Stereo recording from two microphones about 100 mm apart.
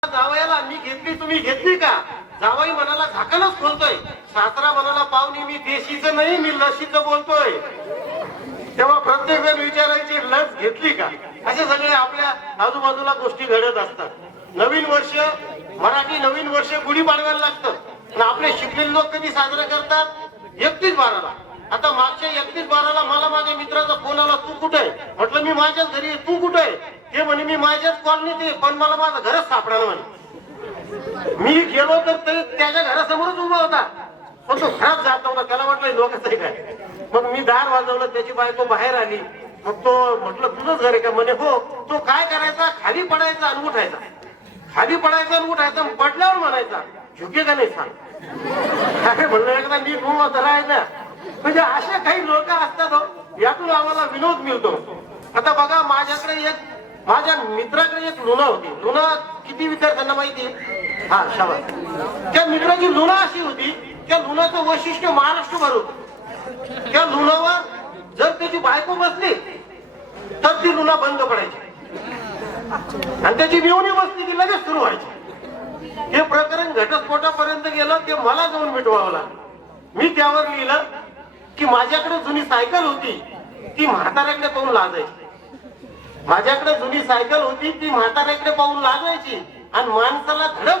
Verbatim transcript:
जावयाला मी घेतली तुम्ही घेतली का? जावई मनाला झाकणच खोलतोय, सासरा मनाला पाहुणी मी देशीचं नाही मी लशीचं बोलतोय. तेव्हा प्रत्येक जण विचारायची लस घेतली का? असे सगळे आपल्या आजूबाजूला गोष्टी घडत असतात. नवीन वर्ष मराठी नवीन वर्ष गुढीपाडव्याला लागतं आणि आपले शिकलेले लोक कधी साजरे करतात? एकतीस बाराला. आता मागच्या एकतीस बाराला मला माझ्या मित्राचा फोन आला, तू कुठे आहे? म्हटलं मी माझ्याच घरी आहे. तू कुठे आहे? ते म्हणे मी माझ्याच कॉलनीत आहे, पण मला माझं घरच सापडायला म्हणे. मी गेलो तर त्याच्या घरासमोरच उभा होता, पण तो घरात जात नव्हता. त्याला म्हटलं लोकच आहे काय? मग मी दार वाजवलं, त्याची बायको बाहेर आली. मग तो म्हटलं तुझंच घर आहे का? म्हणे हो. तो काय करायचा? खाली पडायचा आणि उठायचा, खाली पडायचा आणि उठायचा. पडल्यावर म्हणायचा झुके का नाही सांग. काय म्हणलं एकदा मी खूप राहायचा. म्हणजे असे काही लोक असतात, यातून आम्हाला विनोद मिळतो. आता बघा माझ्याकडे एक माझ्या मित्राकडे एक लुना होती. लुना किती विद्यार्थ्यांना माहिती? हा शाबास. त्या मित्राची लुना अशी होती, त्या लुनाचं वैशिष्ट्य महाराष्ट्रभर होतं. त्या लुनावर जर त्याची बायको बसली तर ती लुना बंद पडायची, आणि त्याची मिळवणी बसली की लगेच सुरू व्हायची. हे प्रकरण घटस्फोटापर्यंत गेलं, ते मला जाऊन मिटवावं लागलं. मी त्यावर लिहिलं की माझ्याकडे जुनी सायकल होती, ती म्हाताऱ्याकडे पाहून लाजायची. माझ्याकडे जुनी सायकल होती, ती म्हाताऱ्याकडे पाहून लाजायची आणि माणसाला धडक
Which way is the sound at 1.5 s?
25° left (ahead or behind).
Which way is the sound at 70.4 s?
25° left (ahead or behind).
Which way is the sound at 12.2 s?
30° left (ahead or behind).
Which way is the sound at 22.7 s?
35° left (ahead or behind).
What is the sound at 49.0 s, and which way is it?
A man's voice, 30° left (ahead or behind).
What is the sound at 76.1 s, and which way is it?
Speech, 25° left (ahead or behind).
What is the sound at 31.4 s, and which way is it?
A man's voice, 20° left (ahead or behind).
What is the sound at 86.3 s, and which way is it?
Speech, 25° left (ahead or behind).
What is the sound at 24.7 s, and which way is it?
A man's voice, 30° left (ahead or behind).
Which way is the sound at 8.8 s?
30° left (ahead or behind).